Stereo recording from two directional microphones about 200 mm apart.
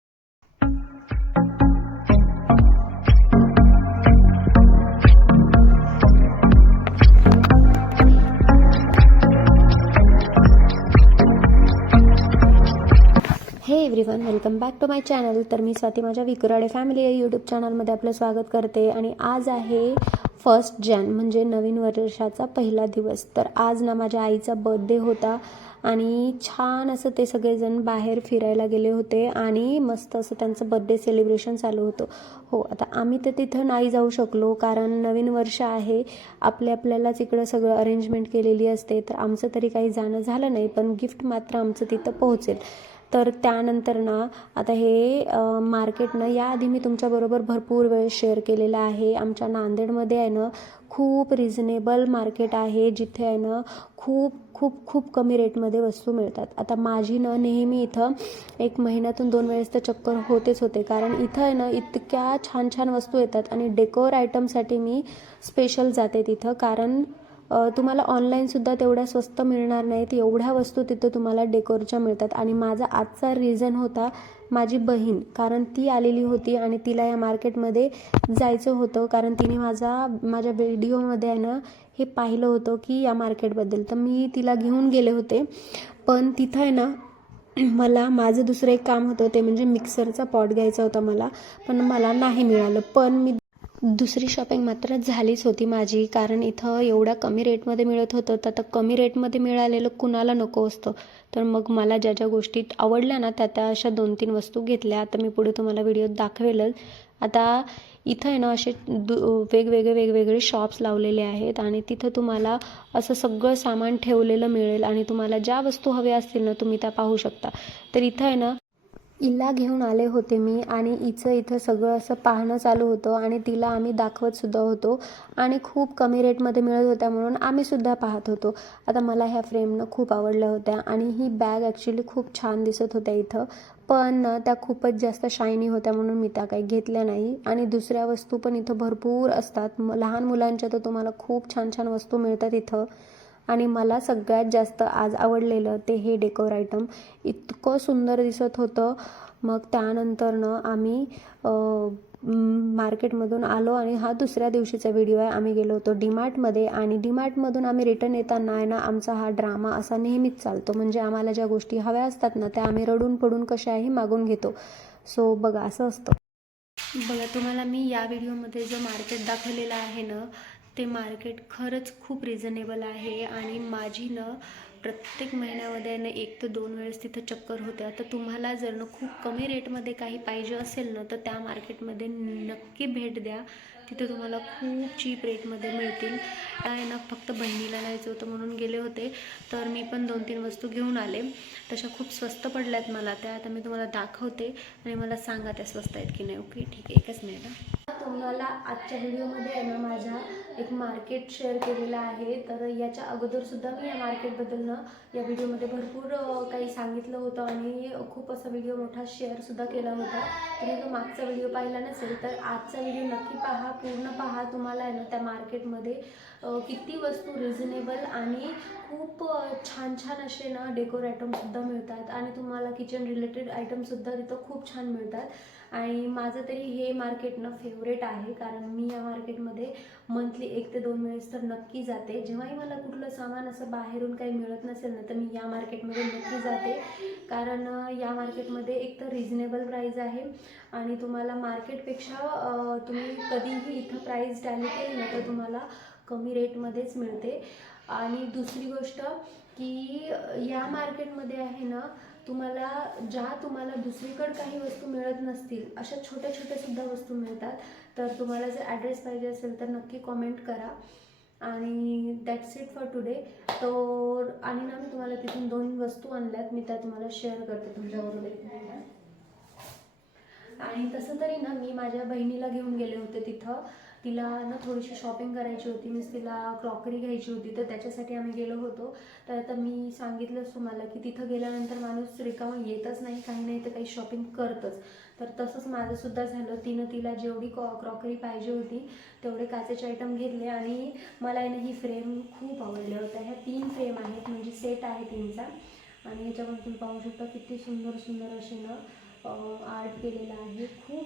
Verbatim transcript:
हे everyone, welcome back to my channel. तर मी स्वाती माझ्या विकुराडे फॅमिली या यूट्यूब चॅनलमध्ये आपलं स्वागत करते. आणि आज आहे फर्स्ट जॅन म्हणजे नवीन वर्षाचा पहिला दिवस. तर आज ना माझ्या आईचा बर्थडे होता आणि छान असं ते सगळेजण बाहेर फिरायला गेले होते आणि मस्त असं त्यांचं बर्थडे सेलिब्रेशन चालू होतं. हो, आता आम्ही तर तिथं नाही जाऊ शकलो कारण नवीन वर्ष आहे, आपल्या आपल्यालाच इकडं सगळं अरेंजमेंट केलेली असते. तर आमचं तरी काही जाणं झालं नाही, पण गिफ्ट मात्र आमचं तिथं पोहोचेल. तर त्यानंतर ना आता हे मार्केटनं याआधी मी तुमच्याबरोबर भरपूर वेळ शेअर केलेला आहे. आमच्या नांदेडमध्ये आहे ना खूप रिझनेबल मार्केट आहे, जिथे आहे ना खूप खूप खूप कमी रेटमध्ये वस्तू मिळतात. आता माझी ना नेहमी इथं एक महिन्यातून दोन वेळेस तर चक्कर होतेच होते, कारण इथं आहे ना इतक्या छान छान वस्तू येतात. आणि डेकोर आयटमसाठी मी स्पेशल जाते तिथं, कारण तुम्हाला ऑनलाईनसुद्धा तेवढ्या स्वस्त मिळणार नाहीत, एवढ्या वस्तू तिथं तुम्हाला डेकोरच्या मिळतात. आणि माझा आजचा रिझन होता माझी बहीण, कारण ती आलेली होती आणि तिला या मार्केटमध्ये जायचं होतं, कारण तिने माझा माझ्या व्हिडिओमध्ये आहे ना हे पाहिलं होतं की या मार्केटबद्दल. तर मी तिला घेऊन गेले होते, पण तिथं आहे ना मला माझं दुसरं एक काम होतं, ते म्हणजे मिक्सरचा पॉट घ्यायचा होता मला, पण मला नाही मिळालं. पण मी दुसरी शॉपिंग मात्र झालीच होती माझी, कारण इथं एवढ्या कमी रेटमध्ये मिळत होतं. तर आता कमी रेटमध्ये मिळालेलं कुणाला नको असतं. तर मग मला ज्या ज्या गोष्टी आवडल्या ना त्या त्या अशा दोन तीन वस्तू घेतल्या. आता मी पुढे तुम्हाला व्हिडिओत दाखवेलच. आता इथं आहे ना असे दु वेगवेगळे वेगवेगळे शॉप्स लावलेले आहेत आणि तिथं तुम्हाला असं सगळं सामान ठेवलेलं मिळेल आणि तुम्हाला ज्या वस्तू हव्या असतील ना तुम्ही त्या पाहू शकता. तर इथं आहे ना इला घेऊन आले होते मी आणि हिचं इथं सगळं असं पाहणं चालू होतं आणि तिला आम्ही दाखवतसुद्धा होतो आणि खूप कमी रेटमध्ये मिळत होत्या म्हणून आम्हीसुद्धा पाहत होतो. आता मला ह्या फ्रेमनं खूप आवडल्या होत्या आणि ही बॅग ॲक्च्युली खूप छान दिसत होत्या इथं, पण त्या खूपच जास्त शायनी होत्या म्हणून मी त्या काही घेतल्या नाही. आणि दुसऱ्या वस्तू पण इथं भरपूर असतात, लहान मुलांच्या तर तुम्हाला खूप छान छान वस्तू मिळतात इथं. आणि मला सगळ्यात जास्त आज आवडलेलं ते हे डेकोर आयटम इतकं सुंदर दिसत होतं. मग त्यानंतर ना आम्ही मार्केटमधून आलो आणि हा दुसऱ्या दिवशीचा व्हिडिओ आहे. आम्ही गेलो होतो डीमार्टमध्ये आणि डीमार्टमधून आम्ही रिटर्न येताना आहे ना आमचा हा ड्रामा असा नेहमीच चालतो, म्हणजे आम्हाला ज्या गोष्टी हव्या असतात ना त्या आम्ही रडून पडून कशाही मागून घेतो. सो बघा असं असतं. बघा तुम्हाला मी या व्हिडिओमध्ये जो मार्केट दाखवलेला आहे ना, ते मार्केट खरंच खूप रिझनेबल आहे आणि माझी ना प्रत्येक महिन्यामध्ये ना एक ते दोन वेळेस तिथं चक्कर होते. आता तुम्हाला जर ना खूप कमी रेटमध्ये काही पाहिजे असेल ना, तर त्या मार्केटमध्ये नक्की भेट द्या. तिथे तुम्हाला खूप चीप रेटमध्ये मिळतील. आहे ना, फक्त बहिणीला जायचं होतं म्हणून गेले होते, तर मी पण दोन तीन वस्तू घेऊन आले. तशा खूप स्वस्त पडल्यात मला त्या. आता मी तुम्हाला दाखवते आणि मला सांगा त्या स्वस्त आहेत की नाही. ओके ठीक आहे, एकच मिनिट. तुम्हाला आजच्या व्हिडिओमध्ये आहे ना माझ्या एक मार्केट शेअर केलेलं आहे. तर याच्या अगोदरसुद्धा मी या मार्केटबद्दल ना या व्हिडिओमध्ये भरपूर काही सांगितलं होतं आणि खूप असा व्हिडिओ मोठा शेअरसुद्धा केला होता. तुम्ही जो मागचा व्हिडिओ पाहिला नसेल तर आजचा व्हिडिओ नक्की पहा, पूर्ण पहा. तुम्हाला आहे ना त्या मार्केटमध्ये किती वस्तू रिझनेबल आणि खूप छान छान असे ना डेकोर आयटमसुद्धा मिळतात आणि तुम्हाला किचन रिलेटेड आयटमसुद्धा तिथं खूप छान मिळतात. आणि माझं तरी हे मार्केट ना फेवरेट आहे, कारण मी या मार्केटमध्ये मंथली एक ते दोन वेळेस तर नक्की जाते. जेव्हाही मला कुठलं सामान असं बाहेरून काही मिळत नसेल ना, तर मी या मार्केटमध्ये नक्की जाते. कारण या मार्केटमध्ये एक तर रिजनेबल प्राईस आहे आणि तुम्हाला मार्केटपेक्षा तुम्ही कधीही इथं प्राईस टॅली केली ना तर तुम्हाला कमी रेटमध्येच मिळते. आणि दुसरी गोष्ट की या मार्केटमध्ये आहे ना तुम्हाला ज्या तुम्हाला दुसरीकडे काही वस्तू मिळत नसतील अशा छोट्या छोट्यासुद्धा वस्तू मिळतात. तर तुम्हाला जर ॲड्रेस पाहिजे असेल तर नक्की कॉमेंट करा. आणि दॅट्स इट फॉर टुडे. तो आणि ना मी तुम्हाला तिथून दोन वस्तू आणल्यात, मी त्या तुम्हाला शेअर करते तुमच्याबरोबर. आणि तसं तरी ना मी माझ्या बहिणीला घेऊन गेले होते तिथं. तिला ना थोडीशी शॉपिंग करायची होती, मीच तिला क्रॉकरी घ्यायची होती, तर त्याच्यासाठी आम्ही गेलो होतो. तर आता मी सांगितलंच तुम्हाला की तिथं गेल्यानंतर माणूस रिकामा येतच नाही, काही नाही तर काही शॉपिंग करतच. तर तसंच माझंसुद्धा झालं. तिनं तिला जेवढी कॉ क्रॉकरी पाहिजे होती तेवढे काचेचे आयटम घेतले आणि मला आहे ना ही फ्रेम खूप आवडल्या होत्या. ह्या तीन फ्रेम आहेत, म्हणजे सेट आहे तीनचा. आणि ह्याच्यामध्ये तुम्ही पाहू शकता किती सुंदर सुंदर असे ना आर्ट केलेलं आहे. खूप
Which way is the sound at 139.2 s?
15° right (ahead or behind).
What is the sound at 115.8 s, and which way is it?
A woman's voice, 15° right (ahead or behind).